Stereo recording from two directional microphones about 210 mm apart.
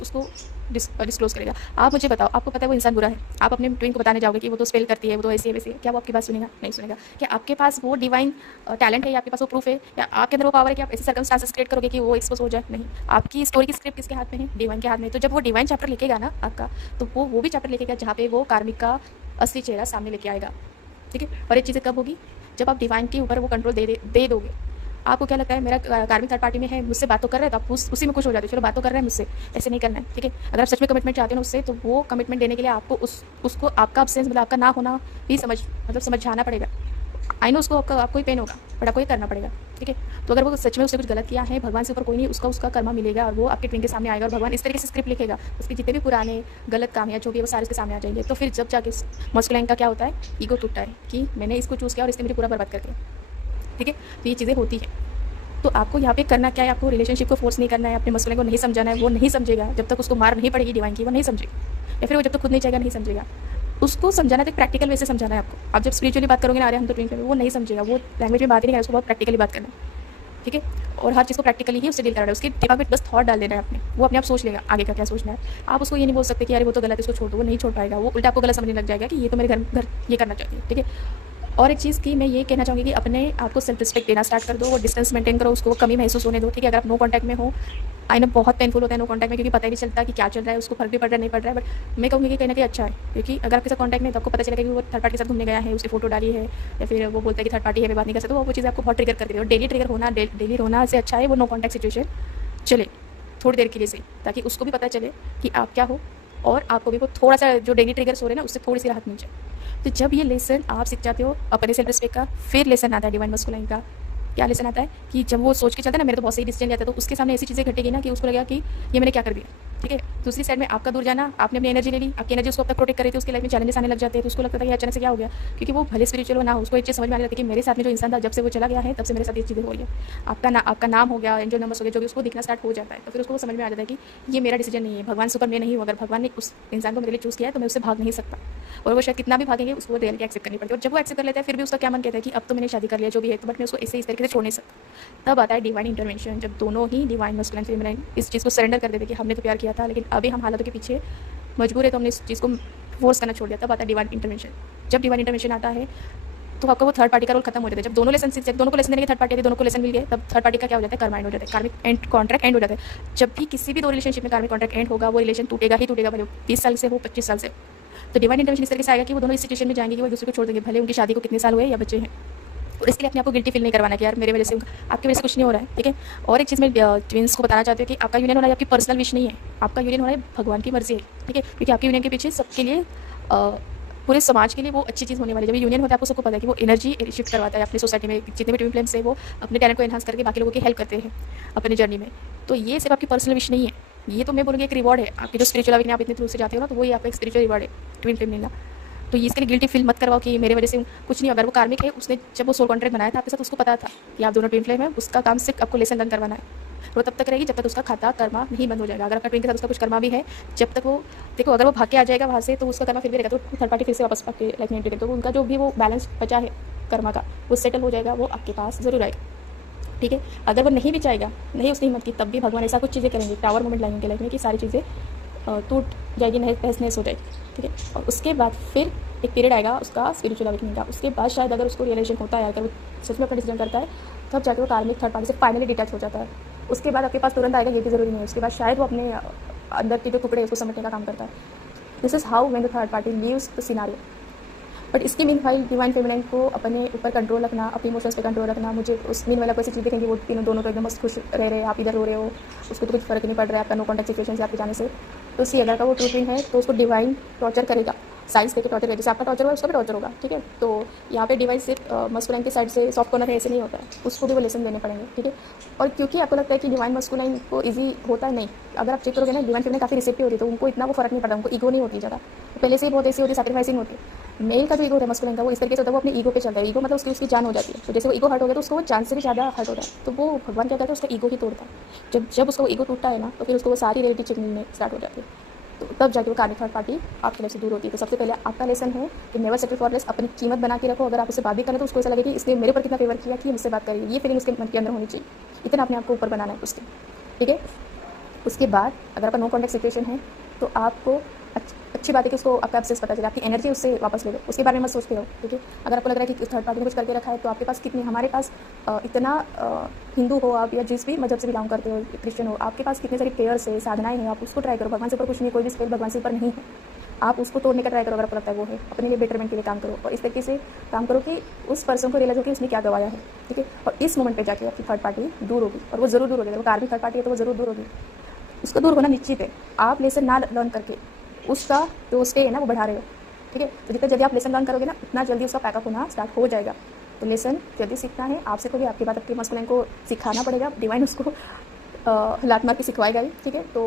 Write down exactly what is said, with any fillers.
उसको डिस्क्लोज करेगा। आप मुझे बताओ, आपको पता है वो इंसान बुरा है, आप अपने ट्विन को बताने जाओगे कि वो तो स्पेल करती है, वो तो ऐसी है वैसी है, क्या वो आपकी बात सुनेगा? नहीं सुनेगा। क्या आपके पास वो डिवाइन टैलेंट है या आपके पास वो प्रूफ है या आपके अंदर वो पावर है कि आप ऐसे सर्कमस्टांसेस क्रिएट करोगे कि वो एक्सपोज हो जाए? नहीं। आपकी स्टोरी की स्क्रिप्ट किसके हाथ में है? डिवाइन के हाथ में। तो जब वो डिवाइन चैप्टर लिखेगा ना आपका, तो वो वो भी चैप्टर लिखेगा जहाँ पे वो कार्मिक का असली चेहरा सामने लेके आएगा। ठीक है। और ये चीज़ें कब होगी? जब आप डिवाइन के ऊपर वो कंट्रोल दे दे दोगे। आपको क्या लगता है मेरा कार्मिक थर्ड पार्टी में है, मुझसे बात तो कर रहा है, तो आप उस, उसी में खुश हो जाते हो, चलो बात तो कर रहा है मुझसे, ऐसे नहीं करना है। ठीक है। अगर आप सच में कमिटमेंट चाहते हो ना उससे, तो वो कमिटमेंट देने के लिए आपको उस उसको आपका अब्सेंस मतलब आपका ना होना भी समझ मतलब समझाना पड़ेगा। आई नो उसको आपका आपको ही पेन होगा, बट आपको ये करना पड़ेगा। ठीक है। तो अगर वो सच में उसने कुछ गलत किया है, भगवान से ऊपर कोई नहीं, उसका उसका कर्मा मिलेगा और वो आपके ट्विन के सामने आएगा और भगवान इस तरीके से स्क्रिप्ट लिखेगा, उसके जितने भी पुराने गलत काम या जो भी वो सारे उसके सामने आ जाएंगे। तो फिर जब जाके मस्कुलाइन का क्या होता है, ईगो टूटता है कि मैंने इसको चूज़ किया और इसने मुझे पूरा बर्बाद कर दिया। ठीक है। तो ये चीज़ें होती हैं। तो आपको यहाँ पे करना क्या है, आपको रिलेशनशिप को फोर्स नहीं करना है, अपने मसले को नहीं समझाना है। वो नहीं समझेगा जब तक उसको मार नहीं पड़ेगी डिवाइन की, वो नहीं समझेगा, या फिर वो जब तक खुद नहीं चाहेगा नहीं समझेगा। उसको समझाना तो प्रैक्टिकल वे से समझाना है आपको। आप जब स्पिरिचुअली बात करोगे ना, अरे हम तो ट्विन में, वो नहीं समझेगा, वो लैंग्वेज में बात ही नहीं करेगा, उसको बहुत प्रैक्टिकली बात करना है। ठीक है। और हर चीज़ को प्रैक्टिकली ही उससे डील करना है, उसके दिमाग में बस थॉट डाल देना है अपने, वो अपने आप सोच लेगा आगे का क्या सोचना है। आप उसको ये नहीं बोल सकते कि अरे वो तो गलत है, इसको छोड़ दो, वो नहीं छोड़ पाएगा, वो उल्टा आपको गलत समझने लग जाएगा कि ये तो मेरे घर घर ये करना चाहती है। ठीक है। और एक चीज़ की मैं ये कहना चाहूँगी कि अपने आपको सेल्फ रिस्पेक्ट देना स्टार्ट कर दो, वो डिस्टेंस मेंटेन करो, उसको कमी महसूस होने दो। ठीक है। अगर आप नो कॉन्टैक्ट में हो, आई नो बहुत पेनफुल होता है नो कॉन्टैक्ट में, क्योंकि पता ही नहीं चलता कि क्या चल रहा है, उसको फर्क भी पड़ रहा है नहीं पड़ रहा है, बट मैं कहूँगी कि कहीं ना कहीं अच्छा है, क्योंकि अगर आपके साथ कॉन्टैक्ट में तो आपको पता चलेगा कि वो थर्ड पार्टी के साथ घूमने गया है, उसकी फोटो डाली है, या फिर वो बोलता है कि थर्ड पार्टी है मैं बात नहीं कर सकता, तो वो चीज़ आपको बहुत ट्रिगर कर देती है। और डेली ट्रिगर होना डेली होना से अच्छा है वो नो कॉन्टैक्ट सिचुएशन चले थोड़ी देर के लिए सही, ताकि उसको भी पता चले कि आप क्या हो और आपको भी वो थोड़ा सा जो डेली ट्रिगर्स हो रहे हैं ना उससे थोड़ी सी राहत मिल जाए। तो जब ये लेसन आप सीख जाते हो अपने सेल्फ रिस्पेक्ट का, फिर लेसन आता है डिवाइन मस्कुलाइन का। क्या लेसन आता है कि जब वो सोच के चलता है ना मेरे तो बहुत सही डिसीजन लिया था, तो उसके सामने ऐसी चीज़ें घटेगी ना कि उसको लगेगा कि ये मैंने क्या कर दिया। ठीक है। दूसरी साइड में आपका दूर जाना, आपने अपनी एनर्जी ले ली, आपकी एनर्जी उसको अब तक प्रोटेक्ट कर रही थी, उसकी लाइफ में चैलेंजेस आने लग जाते हैं, तो उसको लगता था कि अचानक से क्या हो गया, क्योंकि वो भले स्पिरिचुअल हो ना, उसको एक चीज़ समझ में आने लगती है कि मेरे साथ में जो इंसान था जब से वो चला गया है तब से मेरे साथ ये चीज़ें हो रही है। आपका ना आपका नाम हो गया, एंजल नंबर्स हो गया, जो भी उसको दिखना स्टार्ट हो जाता है, तो फिर उसको समझ में आ जाता है कि ये मेरा डिसीजन नहीं है, भगवान से ऊपर मैं नहीं हूँ। अगर भगवान ने उस इंसान को मेरे लिए चूज़ किया है तो मैं उससे भाग नहीं सकता, और वो शायद कितना भी भागेंगे उसको रियलिटी एक्सेप्ट करनी पड़ती है। और जब वो एक्सेप्ट कर लेता है फिर भी उसका क्या मन कहता है कि अब तो मैंने शादी कर लिया जो भी है, तो बट मैं उसको ऐसे इस तरीके से छोड़ नहीं सकता। तब आता है डिवाइन इंटरवेंशन, जब दोनों ही डिवाइन मस्कुलाइन फेमिनाइन इस चीज़ को सरेंडर कर देते कि हमने तो प्यार किया था लेकिन अभी हम हालातों के पीछे मजबूर है, तो हमने इस चीज़ को फोर्स करना छोड़ दिया। तब आता है डिवाइन इंटरवेंशन। जब डिवाइन इंटरवेंशन आता है तो आपका वो थर्ड पार्टी का रोल खत्म हो जाता है। जब दोनों लेसन सीख दोनों को लेसन देने के थर्ड पार्टी आती है, दोनों को लेसन मिल गए, तब थर्ड पार्टी का क्या हो जाता है, कर्म एंड हो जाता है, कार्मिक एंड कॉन्ट्रैक्ट एंड हो जाता है। जब भी किसी भी दो रिलेशनशिप में कार्मिक कॉन्ट्रैक्ट एंड होगा, वो रिलेशन टूटेगा ही टूटेगा, भले बीस साल से हो पच्चीस साल से। तो डिवाइन इंटरवेंशन इस तरीके से आएगा कि वो दोनों इस सिचुएशन में जाएंगे कि वो एक दूसरे को छोड़ देंगे, भले उनकी शादी को कितने साल हुए या बच्चे हैं। और इसके लिए अपने आपको गिल्टी फील नहीं करवाना कि यार मेरे वजह से आपकी वजह से कुछ नहीं हो रहा है। ठीक है। और एक चीज़ मैं ट्विंस को बताना चाहती हूँ कि आपका यूनियन होना है आपकी पर्सनल विश नहीं है, आपका यूनियन होना है भगवान की मर्जी है। ठीक है। क्योंकि आपके यूनियन के पीछे सबके लिए पूरे समाज के लिए वो अच्छी चीज़ होने वाली है। जब यूनियन होता है आपको सबको पता है कि वो एनर्जी शिफ्ट करवाता है अपनी सोसाइटी में, जितने भी ट्विन फ्लेम्स है वो अपने टैलेंट को एनहांस करके बाकी लोगों की हेल्प करते हैं। अपनी जर्नी में। तो ये सिर्फ आपकी पर्सनल विश नहीं है, ये तो मैं बोलूँगी एक रिवॉर्ड है आपकी जो स्पिरिचुअल अवेकनिंग आप इतने थ्रू से जाते हो ना, तो वही आपका एक स्पिरिचुअल रिवॉर्ड है ट्विन फ्लेम मिलना। तो इसके लिए गिल्टी फील मत करवाओ कि मेरे वजह से कुछ नहीं। अगर वो कार्मिक है, उसने जब वो सोल कॉन्ट्रैक्ट बनाया था आपके साथ, उसको पता था कि आप दोनों ट्विन फ्लेम है, उसका काम सिर्फ आपको लेसन लर्न करवाना है। वो तब तक रहेगी जब तक उसका खाता कर्मा नहीं बंद हो जाएगा। अगर आपका ट्विन के साथ उसका कुछ कर्मा भी है, जब तक वो देखो अगर वो भाग के आ जाएगा वहाँ से, तो उसका कर्मा फिर भी रहेगा, तो थर्ड पार्टी फिर से वापस आपके लाइफ में एंट्री करेगा, तो उनका जो भी वो बैलेंस बचा है कर्मा का, वो सेटल हो जाएगा, वो आपके पास ज़रूर आएगा। ठीक है, अगर वो नहीं भी चाहेगा, नहीं उसकी हिम्मत की, तब भी भगवान ऐसा कुछ चीज़ें करेंगे, टावर मोमेंट लाएंगे लाइफ में कि सारी चीज़ें टूट जाएगी, नहस नहस हो जाएगी। ठीक है, और उसके बाद फिर एक पीरियड आएगा उसका स्पिरिचुअल अवेकनिंग का। उसके बाद शायद अगर उसको रियलाइजेशन होता है, अगर वो सच में अपना डिसीजन करता है, तब जाकर वो कार्मिक थर्ड पार्टी से फाइनली डिटैच हो जाता है। उसके बाद आपके पास तुरंत आएगा ये भी ज़रूरी नहीं है, उसके बाद शायद वो अपने अंदर के जो टुकड़े उसको समेटने का काम करता है। This is how when the third party leaves the scenario. But इसकी मीन फाइल डिवाइन फेमिनाइन को अपने ऊपर कंट्रोल रखना, अपने इमोशंस पे कंट्रोल रखना। मुझे उस मीन वाला कोई ऐसी चीज़ देखेंगे वो तीनों दोनों तो एकदम मस्त खुश रह रहे हैं, आप इधर रो रहे हो, उसको तो कुछ फर्क नहीं पड़ रहा है आपका नो कॉन्टैक्ट सिचुएशन से आपके जाने से। तो सी अगर का वो ट्रू ट्विन है तो उसको डिवाइन टॉर्चर करेगा, साइंस करके टॉर्चर करेगा, जैसे आपका टॉर्चर होगा उसका भी टॉर्चर होगा। ठीक है, तो यहाँ पे डिवाइन सिर्फ मस्कुलाइन की साइड से सॉफ्ट कॉर्नर है ऐसे नहीं होता है, उसको भी वो लेसन देने पड़ेंगे। ठीक है, और क्योंकि आपको लगता है कि डिवाइन मस्कुलाइन को ईजी होता है, नहीं, अगर आप चेक करोगे ना डिवाइन फेमिनाइन काफ़ी रिसेप्टिव होती है, तो उनको इतना वो फर्क नहीं पड़ता, उनको ईगो नहीं होती ज़्यादा, पहले से ही बहुत ऐसी होती है, सैक्रिफाइसिंग होती है। मेल का जो ईगो है मस्कुलाइन का, वो इस तरीके से होता है, वो अपनी ईगो पे चलता है। ईगो मतलब उसकी उसकी जान हो जाती है, तो जैसे वो ईगो हर्ट हो गया तो उसको वो जान से भी ज़्यादा हर्ट होता है। तो वो भगवान क्या करता है, उसका ईगो ही तोड़ता है। जब जब उसका ईगो टूटता है ना, तो फिर उसको वो सारी रियलिटी चेक मिलने स्टार्ट हो जाती है, तो तब जाके वो कार्मिक थर्ड पार्टी आपके लाइफ से दूर होती है। तो सबसे पहले आपका लेसन है कि नेवर सेटल फॉर लेस, अपनी कीमत बना के रखो। अगर आप उससे बात भी करें तो उसको ऐसा लगे कि इसने मेरे ऊपर कितना फेवर किया कि मुझसे बात करिए, ये फीलिंग उसके मन के अंदर होनी चाहिए, इतना अपने आपको ऊपर बनाना है उसके। ठीक है, उसके बाद अगर आपका नो कॉन्टैक्ट सिचुएशन है तो आपको अच्छी बात है कि उसको आपका एब्सेंस पता चले, आपकी एनर्जी उससे वापस ले लो, उसके बारे में मत सोचते रहो। ठीक है, अगर आपको लग रहा है कि थर्ड पार्टी ने कुछ करके रखा है, तो आपके पास कितनी, हमारे पास इतना हिंदू हो आप या जिस भी मजहब से बिलोंग करते हो, क्रिश्चियन हो, आपके पास कितने सारी प्रेयर्स है, साधनाएं हैं, आप उसको ट्राई करो। भगवान से ऊपर कुछ नहीं, कोई भी स्पेल भगवान से ऊपर नहीं है, आप उसको तोड़ने का ट्राई करो। अगर आपको लगता है वो है, अपने लिए बेटरमेंट के लिए काम करो, और इस तरीके से काम करो कि उस पर्सन को रियलाइज हो कि उसने क्या गवाया है। ठीक है, और इस मोमेंट पे जाके आपकी थर्ड पार्टी दूर होगी, और वो जरूर दूर होगी। वो कार्मिक थर्ड पार्टी है तो वो जरूर दूर होगी, उसका दूर होना निश्चित है। आप लेसन ना लर्न करके उसका जो स्टे है ना वो बढ़ा रहे हो। ठीक है, तो जितना जल्दी आप लेसन लर्न करोगे ना, उतना जल्दी उसका पैकअप होना स्टार्ट हो जाएगा। तो लेसन जल्दी सीखना है, आपसे को भी आपकी बात आपके मस्कुलाइन को सिखाना पड़ेगा, डिवाइन उसको लात मार के सिखवाएगा ही। ठीक है, तो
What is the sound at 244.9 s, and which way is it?
Speech, 20° left (ahead or behind).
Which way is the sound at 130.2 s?
50° left (ahead or behind).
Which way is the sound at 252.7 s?
15° left (ahead or behind).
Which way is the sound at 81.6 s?
45° left (ahead or behind).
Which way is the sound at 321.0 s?
10° left (ahead or behind).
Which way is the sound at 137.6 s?
45° left (ahead or behind).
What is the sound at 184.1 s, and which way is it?
Speech, 45° left (ahead or behind).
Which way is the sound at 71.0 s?
45° left (ahead or behind).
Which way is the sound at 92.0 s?
45° left (ahead or behind).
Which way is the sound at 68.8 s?
50° left (ahead or behind).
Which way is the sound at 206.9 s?
45° left (ahead or behind).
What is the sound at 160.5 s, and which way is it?
A woman's voice, 45° left (ahead or behind).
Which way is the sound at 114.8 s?
45° left (ahead or behind).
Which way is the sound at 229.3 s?
25° left (ahead or behind).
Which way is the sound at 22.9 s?
45° left (ahead or behind).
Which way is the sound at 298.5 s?
15° left (ahead or behind).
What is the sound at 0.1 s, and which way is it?
A woman's voice, 40° left (ahead or behind).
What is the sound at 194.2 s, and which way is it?
Speech, 45° left (ahead or behind).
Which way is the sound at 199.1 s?
50° left (ahead or behind).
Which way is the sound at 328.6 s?
10° left (ahead or behind).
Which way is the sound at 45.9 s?
50° left (ahead or behind).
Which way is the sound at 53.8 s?
45° left (ahead or behind).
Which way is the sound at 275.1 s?
15° left (ahead or behind).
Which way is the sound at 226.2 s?
25° left (ahead or behind).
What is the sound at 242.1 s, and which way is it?
Speech, 15° left (ahead or behind).